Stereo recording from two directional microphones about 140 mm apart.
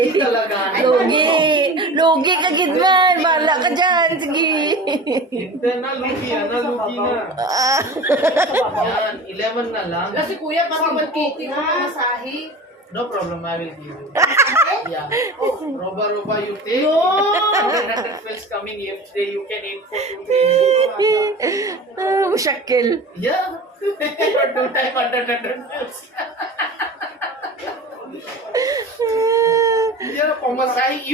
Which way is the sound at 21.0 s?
25° right (ahead or behind).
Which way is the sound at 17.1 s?
15° right (ahead or behind).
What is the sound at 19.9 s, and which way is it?
Speech, 50° right (ahead or behind).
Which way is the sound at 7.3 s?
25° right (ahead or behind).